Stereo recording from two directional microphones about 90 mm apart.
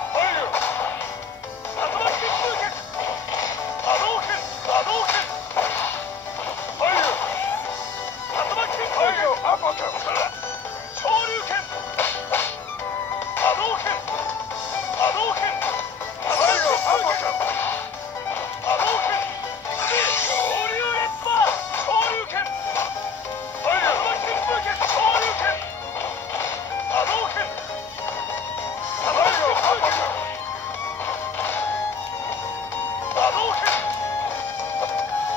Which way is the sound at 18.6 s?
25° left (ahead or behind).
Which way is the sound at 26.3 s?
25° left (ahead or behind).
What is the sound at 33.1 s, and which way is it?
Music, 25° left (ahead or behind).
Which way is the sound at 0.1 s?
30° left (ahead or behind).